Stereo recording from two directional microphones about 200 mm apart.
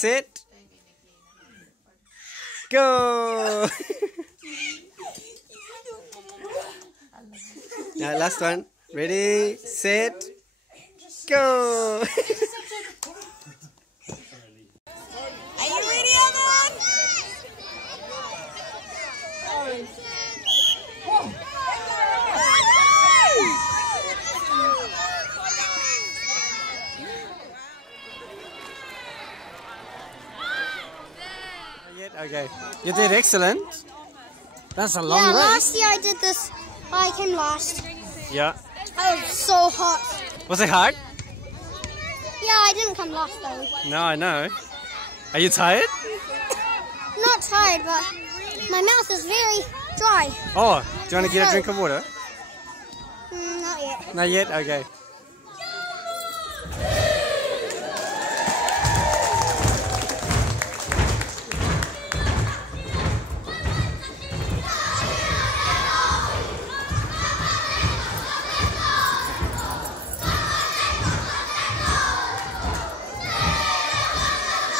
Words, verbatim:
Set, go. Now last one. Ready, set, go. Are you ready, Aman? Okay, you did excellent. That's a long yeah, race. Yeah, last year I did this. I came last. Yeah. It was so hot. Was it hard? Yeah, I didn't come last though. No, I know. Are you tired? Not tired, but my mouth is very dry. Oh, do you want to get a drink of water? Mm, not yet. Not yet? Okay.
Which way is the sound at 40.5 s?
5° right (ahead or behind).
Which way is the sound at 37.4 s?
Centre (ahead or behind).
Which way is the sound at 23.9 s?
20° left (ahead or behind).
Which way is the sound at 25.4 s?
45° right (ahead or behind).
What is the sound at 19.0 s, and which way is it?
Run, 40° right (ahead or behind).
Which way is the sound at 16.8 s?
40° right (ahead or behind).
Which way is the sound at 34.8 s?
25° right (ahead or behind).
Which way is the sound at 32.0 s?
15° right (ahead or behind).